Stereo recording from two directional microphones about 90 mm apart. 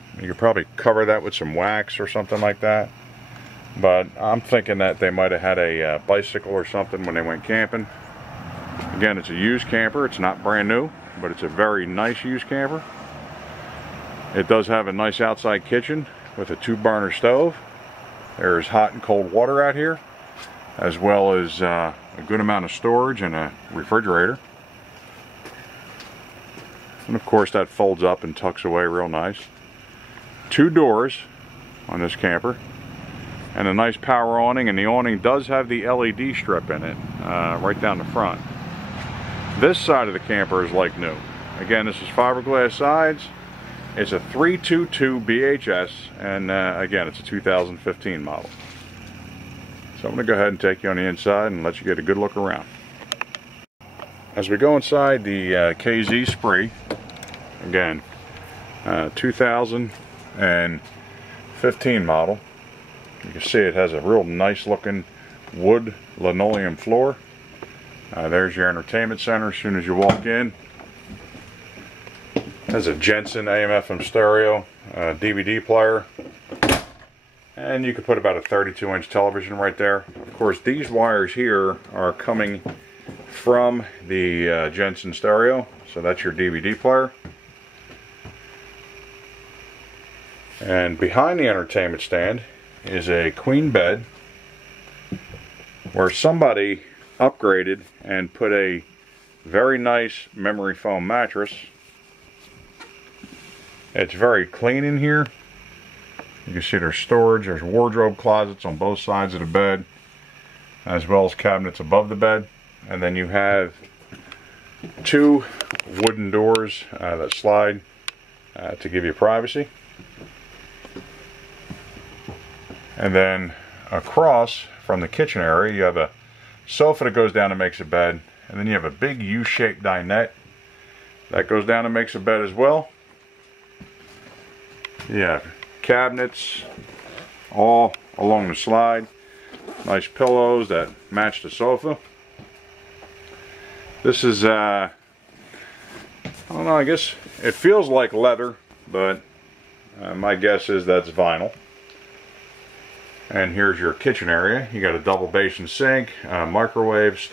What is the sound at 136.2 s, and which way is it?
Speech, 25° left (ahead or behind).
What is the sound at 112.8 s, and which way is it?
Speech, 5° right (ahead or behind).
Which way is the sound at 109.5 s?
5° right (ahead or behind).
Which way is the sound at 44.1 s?
Centre (ahead or behind).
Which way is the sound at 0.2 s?
5° right (ahead or behind).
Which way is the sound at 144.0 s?
15° left (ahead or behind).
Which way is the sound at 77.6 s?
10° left (ahead or behind).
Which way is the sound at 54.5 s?
Centre (ahead or behind).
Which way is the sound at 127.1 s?
Centre (ahead or behind).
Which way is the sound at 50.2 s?
Centre (ahead or behind).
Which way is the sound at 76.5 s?
25° left (ahead or behind).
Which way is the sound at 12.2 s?
15° left (ahead or behind).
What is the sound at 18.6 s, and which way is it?
Speech, 5° left (ahead or behind).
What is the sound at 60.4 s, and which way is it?
Speech, 15° left (ahead or behind).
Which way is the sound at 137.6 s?
10° left (ahead or behind).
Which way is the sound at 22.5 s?
5° left (ahead or behind).